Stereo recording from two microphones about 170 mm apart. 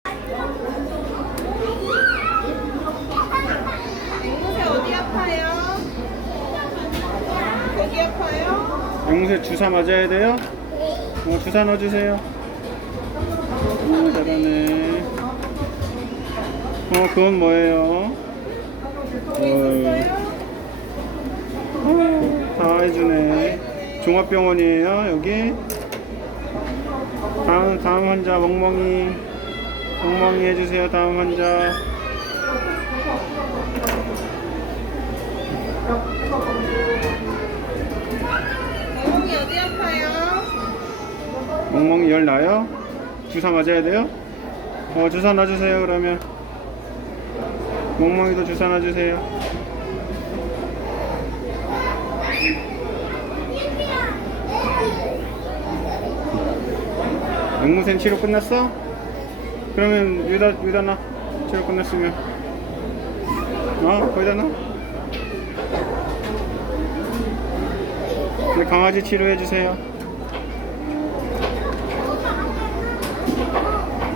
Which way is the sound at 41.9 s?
70° right (ahead or behind).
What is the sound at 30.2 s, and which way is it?
Speech, 70° right (ahead or behind).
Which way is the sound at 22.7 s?
55° right (ahead or behind).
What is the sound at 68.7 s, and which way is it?
Speech, 60° right (ahead or behind).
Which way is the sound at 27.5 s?
65° right (ahead or behind).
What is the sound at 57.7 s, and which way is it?
Speech, 70° right (ahead or behind).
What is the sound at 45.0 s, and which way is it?
Speech, 70° right (ahead or behind).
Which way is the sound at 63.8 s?
70° right (ahead or behind).